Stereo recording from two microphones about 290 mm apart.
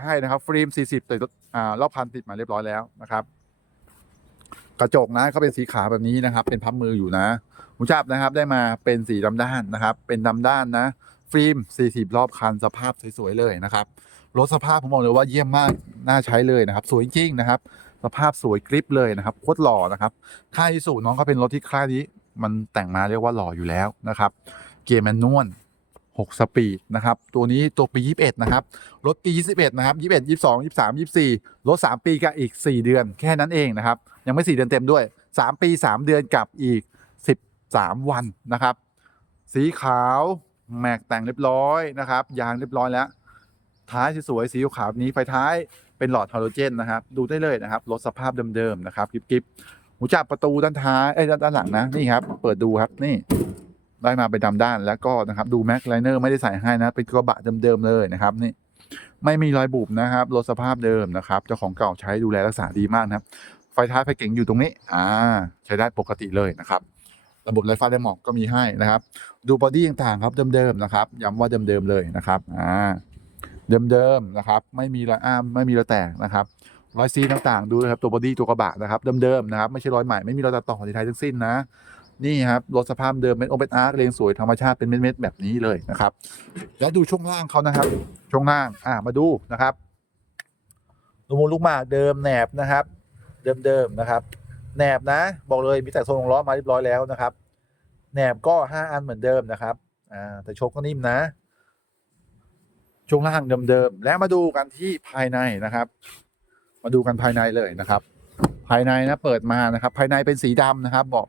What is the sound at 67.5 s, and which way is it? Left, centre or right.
Speech, centre.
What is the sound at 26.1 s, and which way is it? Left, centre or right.
Speech, centre.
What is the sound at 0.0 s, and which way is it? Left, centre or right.
Speech, centre.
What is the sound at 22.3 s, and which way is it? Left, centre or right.
Speech, centre.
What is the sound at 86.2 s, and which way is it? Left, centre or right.
Speech, right.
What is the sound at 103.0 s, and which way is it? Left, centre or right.
Speech, centre.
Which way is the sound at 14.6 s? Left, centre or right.
Centre.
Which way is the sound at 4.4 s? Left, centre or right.
Centre.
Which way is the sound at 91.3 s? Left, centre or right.
Centre.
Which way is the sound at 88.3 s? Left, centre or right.
Centre.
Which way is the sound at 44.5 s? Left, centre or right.
Centre.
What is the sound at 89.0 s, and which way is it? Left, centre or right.
Speech, centre.